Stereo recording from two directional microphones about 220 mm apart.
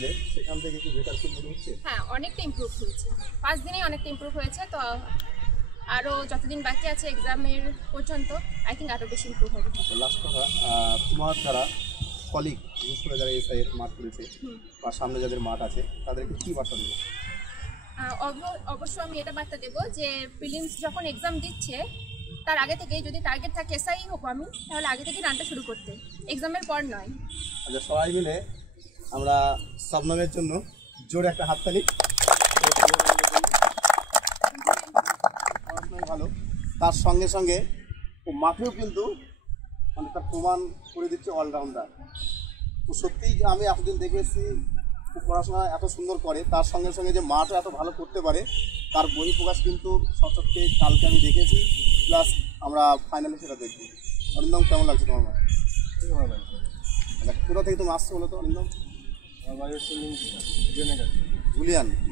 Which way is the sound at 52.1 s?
10° right (ahead or behind).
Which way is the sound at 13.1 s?
25° right (ahead or behind).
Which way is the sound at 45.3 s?
10° right (ahead or behind).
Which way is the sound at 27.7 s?
25° right (ahead or behind).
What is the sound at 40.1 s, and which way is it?
A man's voice, 15° right (ahead or behind).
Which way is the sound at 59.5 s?
Centre (ahead or behind).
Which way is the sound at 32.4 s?
20° right (ahead or behind).